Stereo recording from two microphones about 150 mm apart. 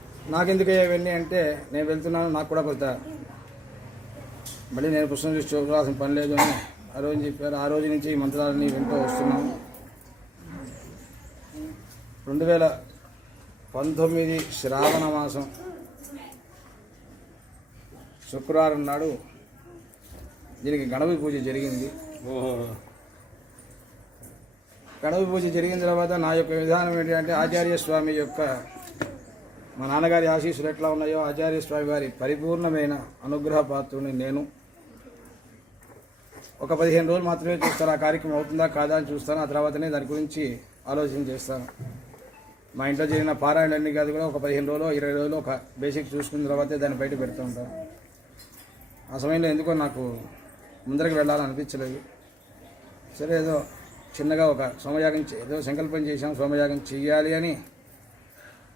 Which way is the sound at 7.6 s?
25° right (ahead or behind).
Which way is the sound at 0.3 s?
20° right (ahead or behind).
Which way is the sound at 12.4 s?
20° right (ahead or behind).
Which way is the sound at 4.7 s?
15° right (ahead or behind).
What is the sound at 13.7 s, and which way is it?
A man's voice, 15° right (ahead or behind).